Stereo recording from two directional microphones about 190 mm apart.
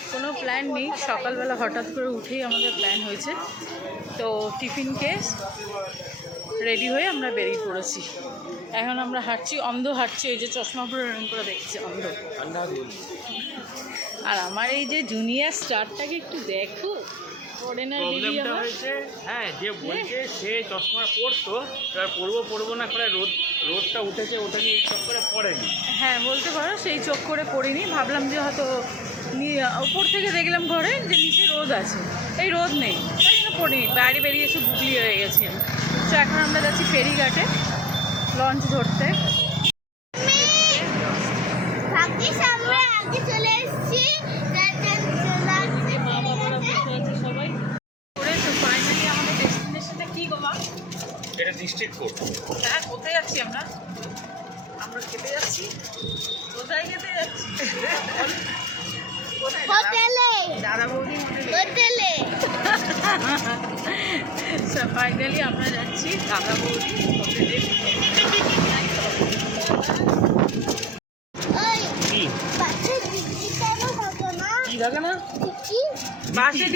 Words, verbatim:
কোনো প্ল্যান নেই, সকালবেলা হঠাৎ করে উঠেই আমাদের প্ল্যান হয়েছে। তো টিফিন কেস রেডি হয়ে আমরা বেরিয়ে পড়েছি। এখন আমরা হাঁটছি, অন্ধ হাঁটছি, এই যে চশমা পরে রং করে দেখছি অন্ধ। আর আমার এই যে জুনিয়র স্টারটাকে একটু দেখো, প্রবলেমটা হয়েছে হ্যাঁ যে বলছে সে চশমা পরতো, এবার পরবো পরবো না করে রোদ রোদটা উঠেছে ওটা নিয়ে এই চক্করে পড়েনি। হ্যাঁ বলতে পারো সেই চক্করে পড়িনি, ভাবলাম যে হয়তো ওপর থেকে দেখলাম ঘরে যে নিচে রোদ আছে, এই রোদ নেই, তাই জন্য পড়িনি। বাইরে বেরিয়ে এসে বুকলি হয়ে গেছি আমি। তো এখন আমরা যাচ্ছি ফেরিঘাটে লঞ্চ ধরতে। এটা ডিস্ট্রিক্ট কোর্ট। হ্যাঁ কোথায় যাচ্ছি আমরা? আমরা খেতে যাচ্ছি। কোথায় খেতে যাচ্ছি? হোটেলে। দাদা বৌদি হোটেলে। ফাইনালি আমরা যাচ্ছি দাদা বৌদি হোটেলে। কি থাকে না?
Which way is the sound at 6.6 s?
5° right (ahead or behind).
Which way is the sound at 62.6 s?
5° right (ahead or behind).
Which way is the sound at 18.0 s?
Centre (ahead or behind).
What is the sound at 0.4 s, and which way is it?
Speech, centre (ahead or behind).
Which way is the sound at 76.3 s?
10° right (ahead or behind).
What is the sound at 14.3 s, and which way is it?
A woman's voice, 20° right (ahead or behind).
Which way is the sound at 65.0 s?
Centre (ahead or behind).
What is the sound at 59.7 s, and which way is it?
Children playing, 15° right (ahead or behind).